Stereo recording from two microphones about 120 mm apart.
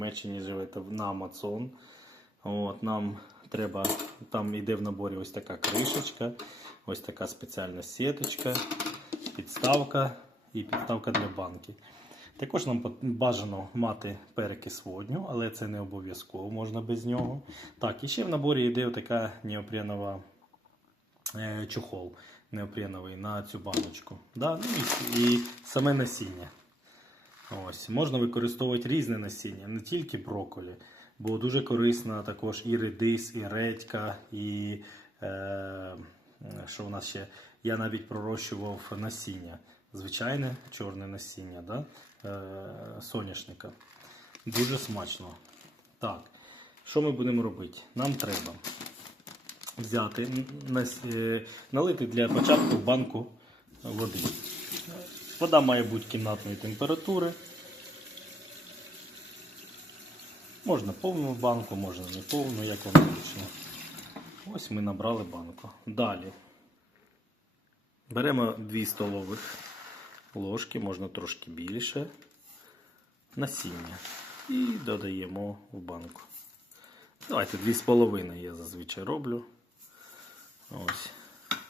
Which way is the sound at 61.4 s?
30° right (ahead or behind).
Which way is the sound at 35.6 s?
25° right (ahead or behind).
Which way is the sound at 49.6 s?
30° right (ahead or behind).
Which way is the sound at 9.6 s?
30° right (ahead or behind).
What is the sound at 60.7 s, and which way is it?
Speech, 25° right (ahead or behind).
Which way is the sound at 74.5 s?
30° right (ahead or behind).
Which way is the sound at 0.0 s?
35° right (ahead or behind).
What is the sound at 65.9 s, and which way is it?
Speech, 15° right (ahead or behind).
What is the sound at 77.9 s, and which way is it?
Speech, 35° right (ahead or behind).